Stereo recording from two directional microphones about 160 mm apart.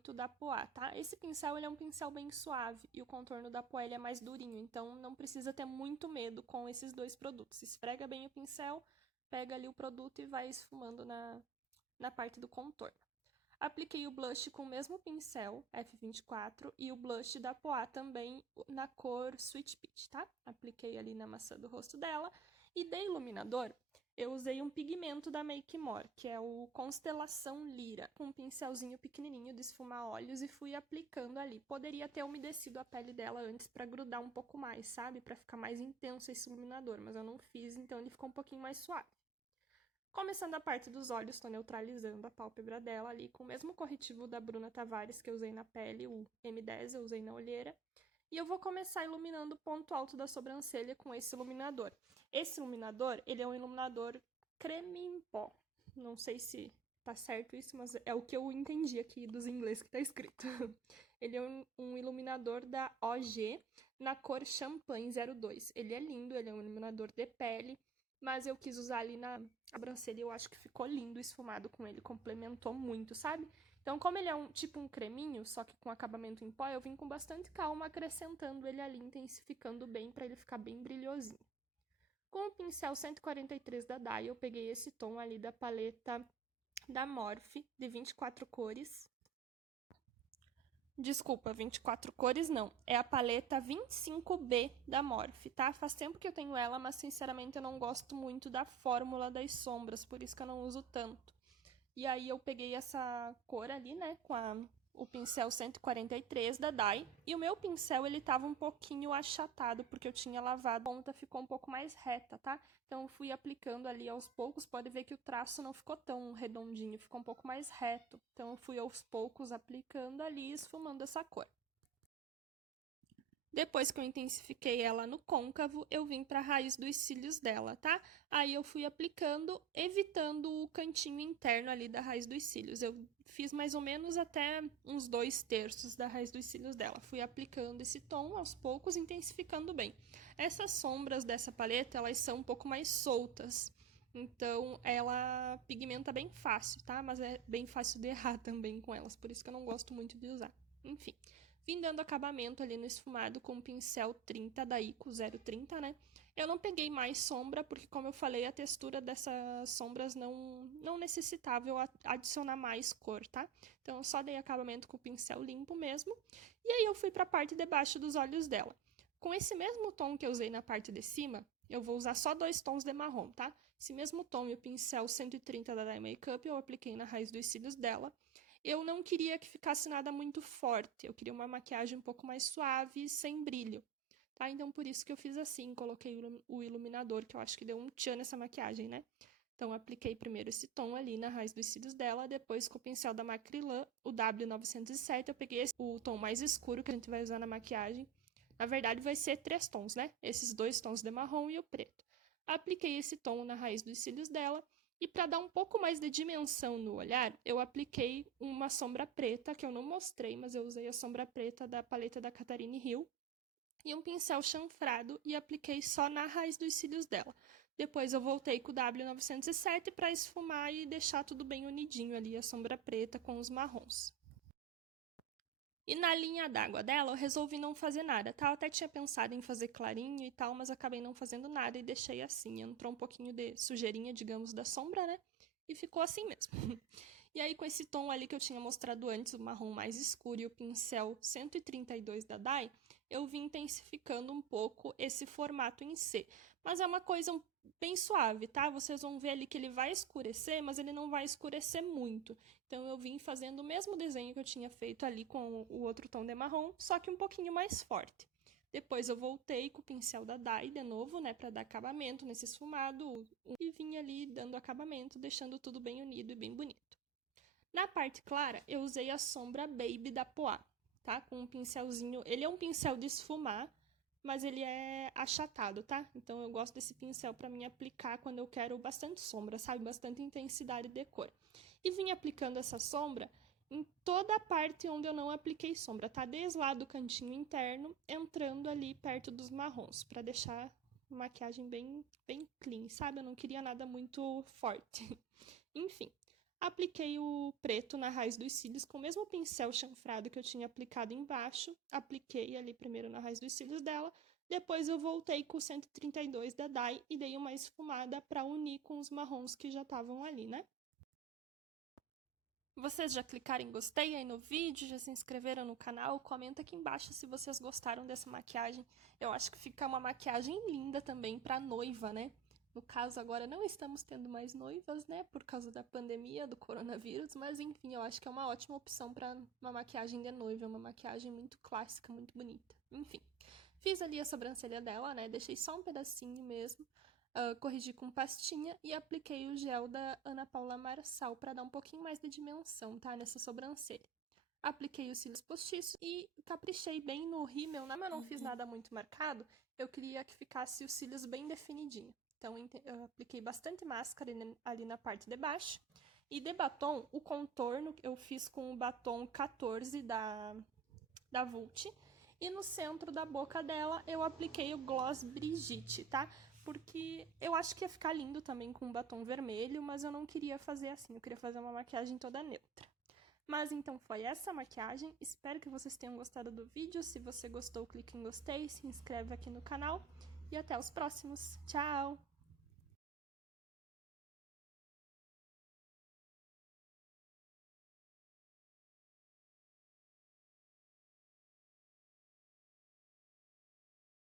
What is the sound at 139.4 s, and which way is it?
A woman's voice, 50° right (ahead or behind).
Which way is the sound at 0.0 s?
25° right (ahead or behind).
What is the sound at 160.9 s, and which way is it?
A woman's voice, 50° right (ahead or behind).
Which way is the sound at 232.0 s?
55° right (ahead or behind).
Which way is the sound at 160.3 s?
30° right (ahead or behind).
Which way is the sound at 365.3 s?
15° right (ahead or behind).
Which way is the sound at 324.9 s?
35° right (ahead or behind).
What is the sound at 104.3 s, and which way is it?
A woman's voice, 35° right (ahead or behind).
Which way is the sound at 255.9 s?
65° right (ahead or behind).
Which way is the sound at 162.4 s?
50° right (ahead or behind).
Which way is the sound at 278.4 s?
40° right (ahead or behind).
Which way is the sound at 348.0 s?
10° right (ahead or behind).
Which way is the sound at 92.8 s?
40° right (ahead or behind).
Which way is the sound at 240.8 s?
55° right (ahead or behind).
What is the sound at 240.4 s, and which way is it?
Speech, 35° right (ahead or behind).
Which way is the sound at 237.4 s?
50° right (ahead or behind).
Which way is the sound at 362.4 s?
15° right (ahead or behind).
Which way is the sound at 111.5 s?
15° right (ahead or behind).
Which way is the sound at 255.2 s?
45° right (ahead or behind).